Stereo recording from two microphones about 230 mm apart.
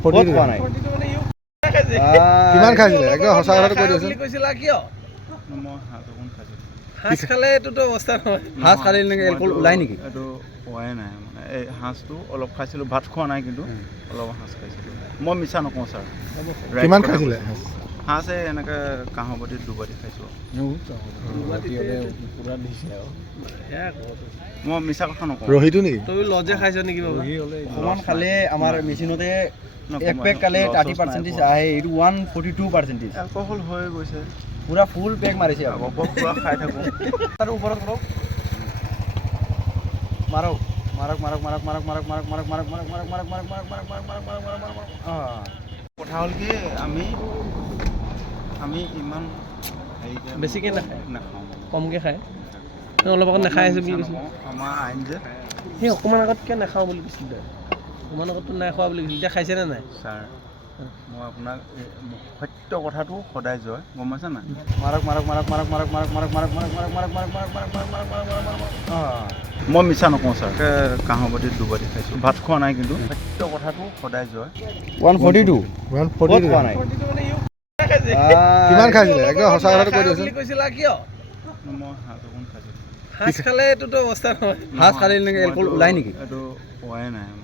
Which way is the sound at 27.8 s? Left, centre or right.
Left.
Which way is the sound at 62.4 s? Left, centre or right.
Centre.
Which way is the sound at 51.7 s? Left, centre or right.
Right.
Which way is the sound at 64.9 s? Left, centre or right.
Centre.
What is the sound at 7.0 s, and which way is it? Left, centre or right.
Speech, left.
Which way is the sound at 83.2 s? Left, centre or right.
Left.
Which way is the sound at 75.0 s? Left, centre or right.
Left.